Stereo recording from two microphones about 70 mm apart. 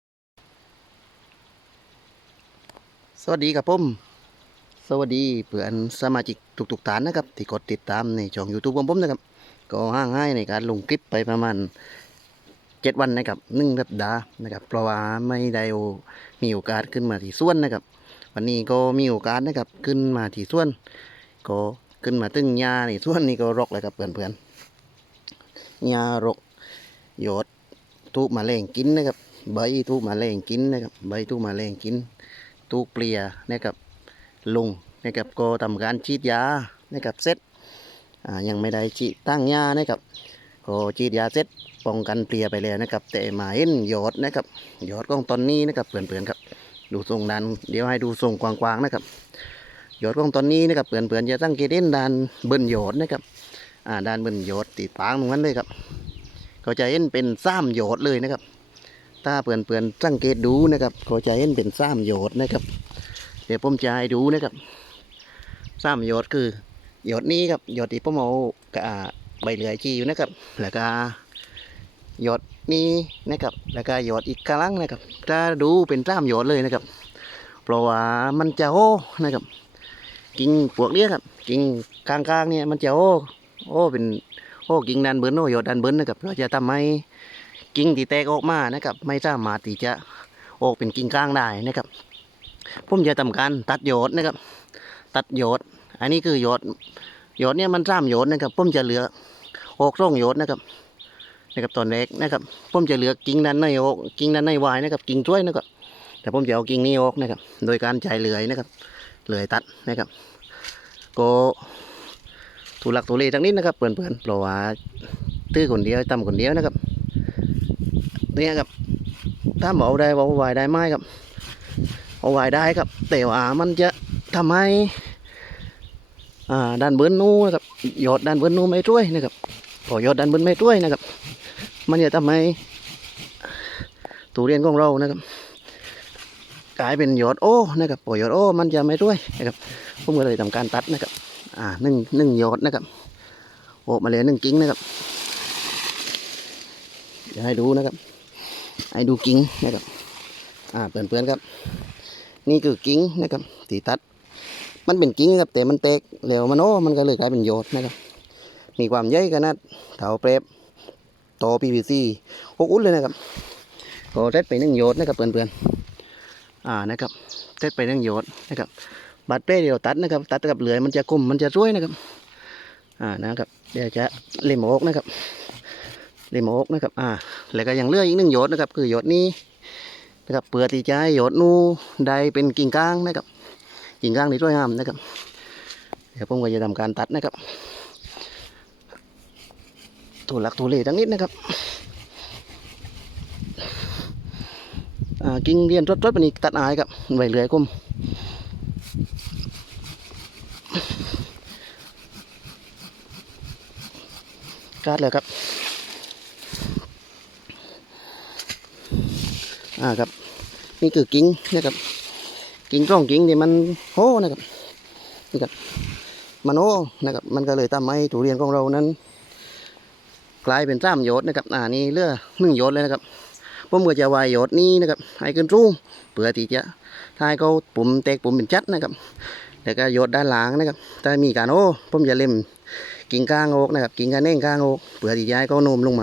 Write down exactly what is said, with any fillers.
สวัสดีครับผมสวัสดีเพื่อนสมาชิกทุกๆท่านนะครับที่กดติดตามในช่อง YouTube ของผมนะครับก็ห่างหายในการลงคลิปไปประมาณเจ็ดวันนะครับหนึ่งสัปดาห์นะครับเพราะว่าไม่ได้มีโอกาสขึ้นมาที่สวนนะครับวันนี้ก็มีโอกาสนะครับขึ้นมาที่สวนก็ขึ้นมาตึ้งหญ้าในสวนนี้ก็รกเลยครับเพื่อนๆหญ้ารกหยดทุกแมลงกินนะครับใบทุกแมลงกินนะครับใบทุกแมลงกินทุกเปลี่ยนะครับลุงนะครับก็ทำการฉีดยานะครับเสร็จอ่ายังไม่ได้ฉีดตั้งหญ้านะครับก็ฉีดยาเสร็จป้องกันเปลี่ยไปแล้วนะครับแต่มาเห็นหยดนะครับหยดของตอนนี้นะครับเพื่อนๆครับดูทรงด้านเดี๋ยวให้ดูทรงกว้างๆนะครับหยดของตอนนี้นะครับเพื่อนๆจะตั้งเกณฑ์ด้านเบิ้ลหยดนะครับอ่าด้านเบิ้ลหยดติดปางตรงนั้นเลยครับก็จะเห็นเป็นซ้ำหยดเลยนะครับถ้าเพื่อนๆสังเกตดูนะครับก็จะเห็นเป็นซ้ำหยดนะครับเดี๋ยวผมจะให้ดูนะครับซ้ำหยดคือหยดนี้ครับหยดที่ผมเอากับใบเหลือยชี้อยู่นะครับแล้วก็หยดนี้นะครับแล้วก็หยดอีกครั้งนะครับถ้าดูเป็นซ้ำหยดเลยนะครับเพราะว่ามันจะโอ้นะครับกิ่งพวกนี้ครับกิ่งกลางๆเนี่ยมันจะโอ้โอ้เป็นโอ้กิ่งดันเบิ้ลโอ้หยดดันเบิ้ลนะครับเราจะทำให้กิ่งที่แตกออกมานะครับไม่สามารถที่จะออกเป็นกิ่งก้างได้นะครับผมจะทำการตัดหยดนะครับตัดหยดอันนี้คือหยดหยดเนี่ยมันซ้ำหยดนะครับผมจะเหลือออกร่องหยดนะครับนะครับตอนแรกนะครับผมจะเหลือกิ่งด้านในออกกิ่งด้านในวายนะครับกิ่งช่วยนะครับแต่ผมจะเอากิ่งนี้ออกนะครับโดยการใช้เลื่อยนะครับเลื่อยตัดนะครับก็ถูหลักถูเลทั้งนี้นะครับเพื่อนๆเพราะว่าตื้อคนเดียวทำคนเดียวนะครับเนี่ยครับถ้าบอกได้บอกวายได้ไหมครับเอาวายได้ครับแต่ว่ามันจะทำให้อ่าด้านเบิ้ลนู้นะครับหยดด้านเบิ้ลนู้ไม่ช่วยนะครับพอหยดด้านเบิ้ลไม่ช่วยนะครับมันจะทำให้ทุเรียนของเรานะครับกลายเป็นหยดโอ้นะครับพอหยดโอ้มันจะไม่ช่วยนะครับผมก็เลยทำการตัดนะครับอ่าหนึ่งหนึ่งหยดนะครับโอ้มาเลยหนึ่งกิ่งนะครับเดี๋ยวให้ดูนะครับให้ดูกิ่งนะครับอ่าเพื่อนๆครับนี่คือกิ่งนะครับตีตัดมันเป็นกิ่งครับแต่มันแตกแล้วมันโอ้มันก็เลยกลายเป็นหยดนะครับมีความใหญ่ขนาดเท่าเปรบโต พี วี ซี หกอุ้นเลยนะครับก็เซตไปหนึ่งหยดนะครับเพื่อนๆอ่านะครับเซตไปหนึ่งหยดนะครับบาดเปรเดียวตัดนะครับตัดกับเหลือยมันจะคมมันจะช่วยนะครับอ่านะครับเดี๋ยวจะเล่มออกนะครับเล่มออกนะครับอ่าแล้วก็ยังเหลืออีกหนึ่งหยดนะครับคือหยดนี้นะครับเปลือกที่จะให้หยดนูได้เป็นกิ่งก้างนะครับกิ่งก้างที่ช่วยห้ามนะครับเดี๋ยวผมก็จะทำการตัดนะครับถูหลักถูเลทั้งนิดนะครับอ่ากิ่งเรียนรถๆไปนี่ตัดอายครับใบเหลือยคมกัดเลยครับอ่าครับนี่คือกิ่งนะครับกิ่งร่องกิ่งนี่มันโหนะครับนี่ครับมันโหนะครับมันก็เลยทำให้ทุเรียนของเรานั้นกลายเป็นซ้ำหยดนะครับอ่านี่เลือกหนึ่งหยดเลยนะครับผมก็จะวายหยดนี้นะครับให้ขึ้นรุ่งเพื่อที่จะถ้าให้เขาปุ่มแตกปุ่มเป็นจัดนะครับแล้วก็หยดด้านหลังนะครับถ้ามีการโอ้ผมจะเล็มกิ่งก้างโอกนะครับกิ่งก้างแน่งก้างโอกเพื่อที่จะให้เขาโน้มลงมา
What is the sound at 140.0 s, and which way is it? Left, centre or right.
Speech, centre.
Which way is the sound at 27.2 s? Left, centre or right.
Left.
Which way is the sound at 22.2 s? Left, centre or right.
Left.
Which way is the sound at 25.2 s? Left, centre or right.
Left.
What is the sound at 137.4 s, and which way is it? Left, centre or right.
Speech, left.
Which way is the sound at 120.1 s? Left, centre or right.
Right.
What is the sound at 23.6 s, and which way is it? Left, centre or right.
Speech, left.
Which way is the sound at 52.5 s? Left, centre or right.
Left.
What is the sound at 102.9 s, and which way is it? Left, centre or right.
Speech, left.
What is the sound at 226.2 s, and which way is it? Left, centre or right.
Speech, left.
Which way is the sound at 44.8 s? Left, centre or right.
Left.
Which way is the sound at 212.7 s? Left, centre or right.
Left.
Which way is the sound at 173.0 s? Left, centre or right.
Right.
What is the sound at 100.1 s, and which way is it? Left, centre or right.
Speech, left.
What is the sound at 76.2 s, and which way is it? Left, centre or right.
Speech, centre.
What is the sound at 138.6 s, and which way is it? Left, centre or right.
Speech, left.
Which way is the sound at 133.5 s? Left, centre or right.
Centre.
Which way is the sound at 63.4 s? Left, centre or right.
Left.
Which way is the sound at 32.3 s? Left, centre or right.
Left.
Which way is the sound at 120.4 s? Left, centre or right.
Centre.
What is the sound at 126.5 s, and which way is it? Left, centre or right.
Speech, centre.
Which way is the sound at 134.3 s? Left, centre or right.
Centre.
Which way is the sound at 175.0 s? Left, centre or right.
Right.